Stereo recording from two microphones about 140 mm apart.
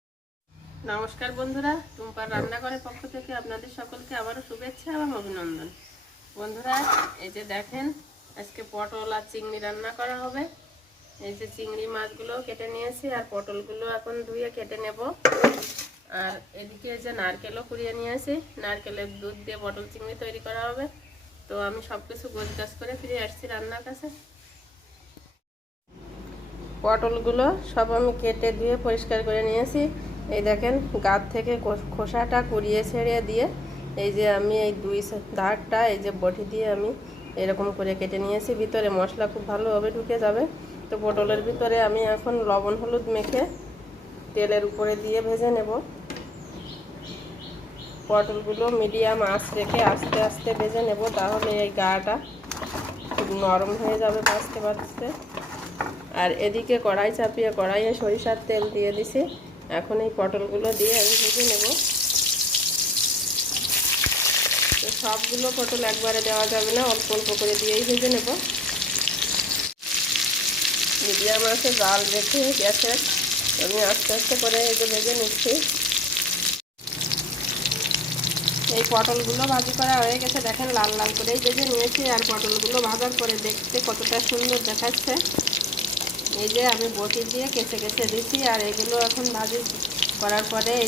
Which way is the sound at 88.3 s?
5° left (ahead or behind).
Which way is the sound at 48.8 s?
15° left (ahead or behind).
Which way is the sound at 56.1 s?
5° left (ahead or behind).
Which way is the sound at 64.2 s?
20° left (ahead or behind).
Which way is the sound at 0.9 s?
Centre (ahead or behind).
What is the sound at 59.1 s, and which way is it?
A woman's voice, 5° right (ahead or behind).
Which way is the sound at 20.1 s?
5° right (ahead or behind).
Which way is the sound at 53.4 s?
10° left (ahead or behind).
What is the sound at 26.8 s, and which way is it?
A woman's voice, 5° left (ahead or behind).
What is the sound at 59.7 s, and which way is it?
Speech, 5° left (ahead or behind).